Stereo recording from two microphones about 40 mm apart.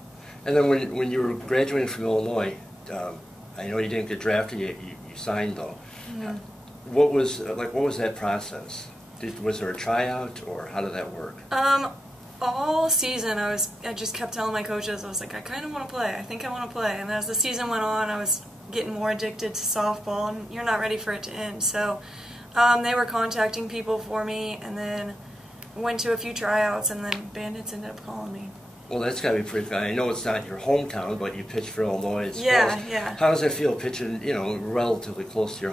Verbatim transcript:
And then when, when you were graduating from Illinois, um, I know you didn't get drafted yet, you, you signed though. Mm-hmm. What was, like, what was that process? Did, was there a tryout, or how did that work? Um, all season I was, I just kept telling my coaches, I was like, I kind of want to play, I think I want to play. And as the season went on, I was getting more addicted to softball, and you're not ready for it to end. So um, they were contacting people for me, and then went to a few tryouts, and then Bandits ended up calling me. Well, that's got to be pretty good. I know it's not your hometown, but you pitched for Illinois. Yeah, yeah. How does that feel, pitching, you know, relatively close to your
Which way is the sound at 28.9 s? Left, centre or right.
Centre.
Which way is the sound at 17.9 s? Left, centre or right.
Centre.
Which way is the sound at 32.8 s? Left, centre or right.
Centre.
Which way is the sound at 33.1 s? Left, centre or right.
Centre.